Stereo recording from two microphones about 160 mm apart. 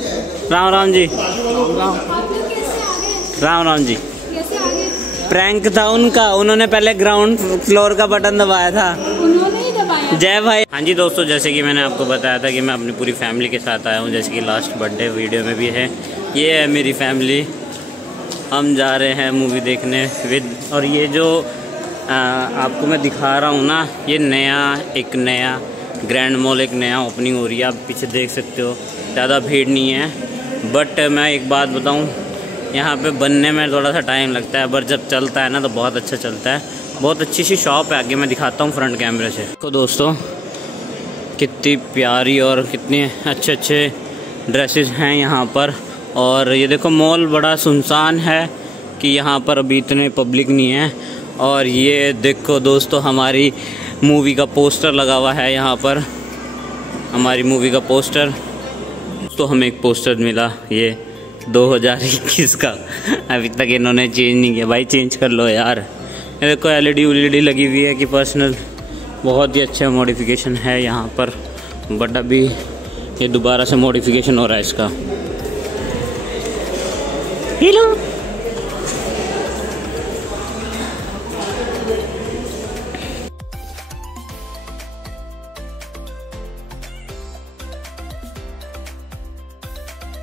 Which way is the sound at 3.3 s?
15° right (ahead or behind).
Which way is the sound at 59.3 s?
Centre (ahead or behind).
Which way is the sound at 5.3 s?
15° right (ahead or behind).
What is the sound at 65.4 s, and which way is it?
Speech, centre (ahead or behind).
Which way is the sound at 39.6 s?
15° left (ahead or behind).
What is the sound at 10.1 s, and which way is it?
A man's voice, centre (ahead or behind).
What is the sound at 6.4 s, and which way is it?
Speech, 5° right (ahead or behind).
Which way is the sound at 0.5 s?
10° right (ahead or behind).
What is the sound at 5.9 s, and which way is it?
Speech, 30° right (ahead or behind).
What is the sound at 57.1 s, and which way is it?
Speech, centre (ahead or behind).